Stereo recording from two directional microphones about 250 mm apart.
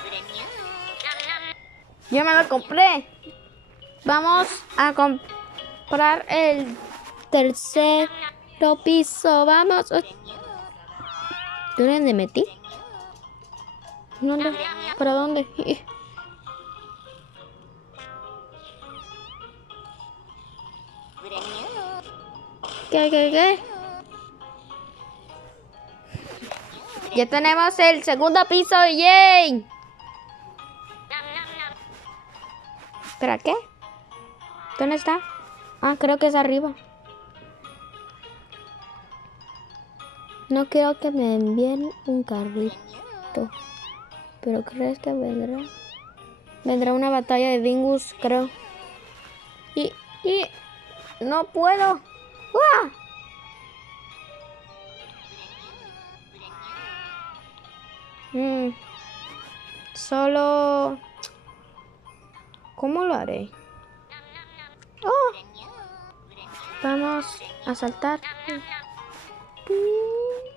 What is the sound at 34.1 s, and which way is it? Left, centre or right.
Music, left.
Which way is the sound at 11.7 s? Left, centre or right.
Left.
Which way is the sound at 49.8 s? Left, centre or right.
Centre.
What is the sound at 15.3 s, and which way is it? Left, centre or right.
A woman's voice, left.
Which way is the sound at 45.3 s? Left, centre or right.
Left.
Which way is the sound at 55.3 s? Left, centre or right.
Left.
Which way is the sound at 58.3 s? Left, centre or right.
Centre.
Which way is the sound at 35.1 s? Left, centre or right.
Centre.